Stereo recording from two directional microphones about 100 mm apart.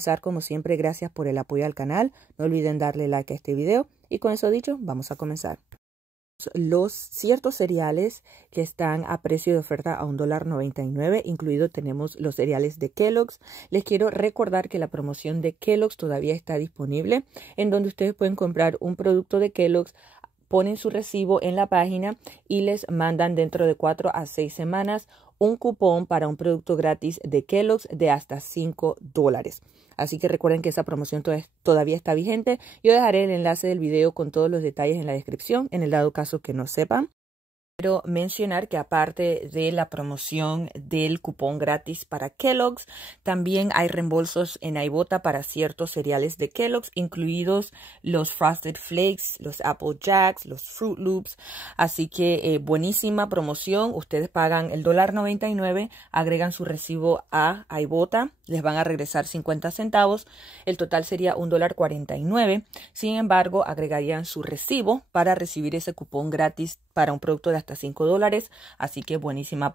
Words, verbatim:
Como siempre, gracias por el apoyo al canal. No olviden darle like a este video. Y con eso dicho, vamos a comenzar. Los ciertos cereales que están a precio de oferta a un dólar noventa y nueve, incluido tenemos los cereales de Kellogg's. Les quiero recordar que la promoción de Kellogg's todavía está disponible, en donde ustedes pueden comprar un producto de Kellogg's, ponen su recibo en la página y les mandan dentro de cuatro a seis semanas un cupón para un producto gratis de Kellogg's de hasta cinco dólares. Así que recuerden que esa promoción todavía está vigente. Yo dejaré el enlace del video con todos los detalles en la descripción, en el dado caso que no sepan. Quiero mencionar que aparte de la promoción del cupón gratis para Kellogg's, también hay reembolsos en Ibotta para ciertos cereales de Kellogg's, incluidos los Frosted Flakes, los Apple Jacks, los Fruit Loops. Así que eh, buenísima promoción. Ustedes pagan el dólar noventa y nueve, agregan su recibo a Ibotta, les van a regresar cincuenta centavos. El total sería un dólar cuarenta y nueve. Sin embargo, agregarían su recibo para recibir ese cupón gratis para un producto de hasta cinco dólares. Así que buenísima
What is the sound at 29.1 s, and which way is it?
Speech, 35° right (ahead or behind).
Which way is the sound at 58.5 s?
10° right (ahead or behind).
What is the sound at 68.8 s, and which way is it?
Speech, 5° right (ahead or behind).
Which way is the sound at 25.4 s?
Centre (ahead or behind).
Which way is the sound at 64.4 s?
15° right (ahead or behind).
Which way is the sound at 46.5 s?
20° right (ahead or behind).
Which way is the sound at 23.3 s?
15° right (ahead or behind).